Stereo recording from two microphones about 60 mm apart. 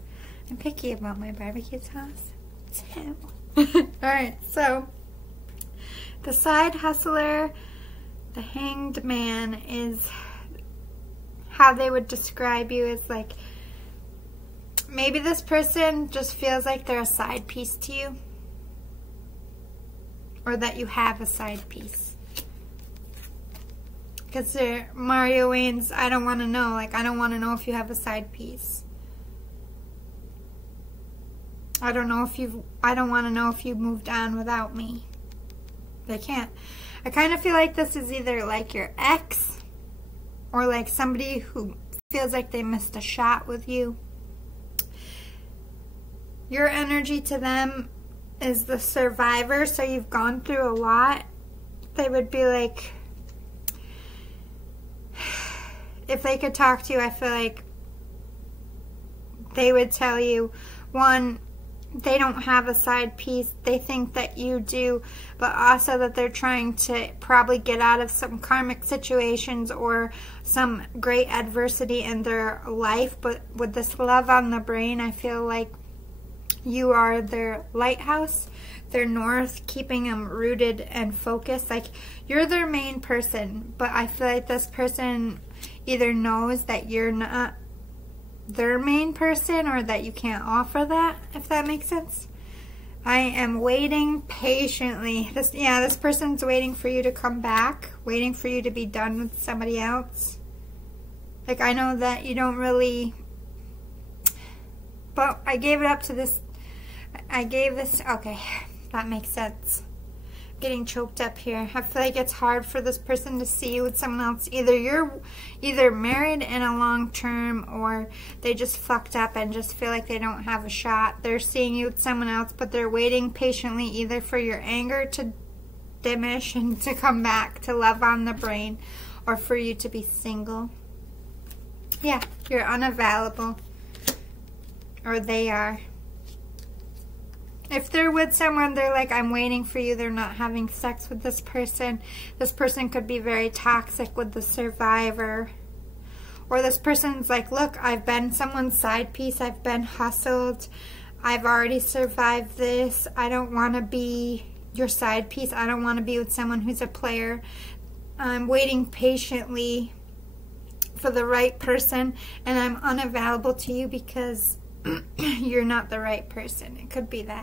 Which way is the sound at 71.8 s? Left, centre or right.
Centre.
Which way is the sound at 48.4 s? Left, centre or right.
Centre.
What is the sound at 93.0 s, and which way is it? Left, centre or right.
A woman's voice, centre.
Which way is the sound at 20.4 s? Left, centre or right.
Centre.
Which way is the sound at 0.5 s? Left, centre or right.
Centre.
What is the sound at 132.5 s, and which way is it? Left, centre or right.
A woman's voice, centre.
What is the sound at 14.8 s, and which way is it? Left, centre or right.
A woman's voice, centre.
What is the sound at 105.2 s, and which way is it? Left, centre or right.
A woman's voice, centre.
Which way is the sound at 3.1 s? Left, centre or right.
Centre.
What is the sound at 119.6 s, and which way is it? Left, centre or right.
A woman's voice, centre.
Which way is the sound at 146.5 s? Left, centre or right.
Centre.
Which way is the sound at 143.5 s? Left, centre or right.
Centre.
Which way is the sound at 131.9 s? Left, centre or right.
Centre.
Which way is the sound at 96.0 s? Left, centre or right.
Centre.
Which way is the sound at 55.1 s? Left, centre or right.
Centre.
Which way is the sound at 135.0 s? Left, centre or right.
Centre.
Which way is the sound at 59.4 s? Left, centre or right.
Centre.